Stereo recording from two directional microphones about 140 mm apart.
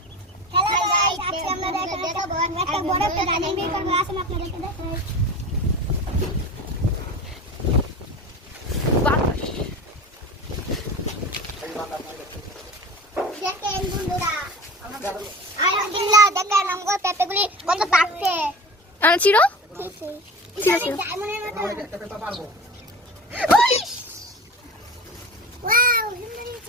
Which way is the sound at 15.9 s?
25° right (ahead or behind).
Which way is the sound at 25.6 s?
90° right.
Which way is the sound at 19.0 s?
10° left (ahead or behind).